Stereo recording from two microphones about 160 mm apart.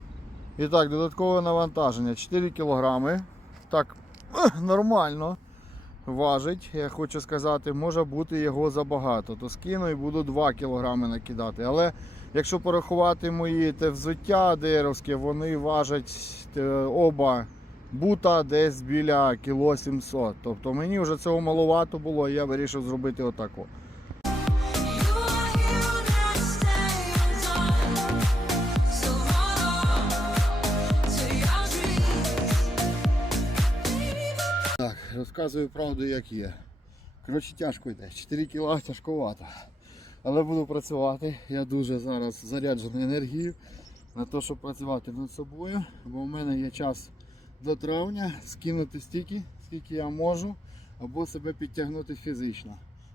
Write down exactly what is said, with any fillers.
І так, додаткове навантаження чотири кілограми. Так, нормально важить, я хочу сказати, може бути його забагато. То скину і буду два кілограми накидати. Але якщо порахувати мої те взуття деровські, вони важать оба бута десь біля кіло сімсот. Тобто мені вже цього маловато було, і я вирішив зробити отако. Так, розказую правду як є. Коротше, тяжко йде, чотири кіла тяжковато. Але буду працювати, я дуже зараз заряджений енергією на те, щоб працювати над собою. Бо в мене є час до травня скинути стільки, скільки я можу, або себе підтягнути фізично.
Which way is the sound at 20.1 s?
15° left (ahead or behind).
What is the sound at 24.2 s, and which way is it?
Music, centre (ahead or behind).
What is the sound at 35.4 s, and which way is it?
Speech, 25° left (ahead or behind).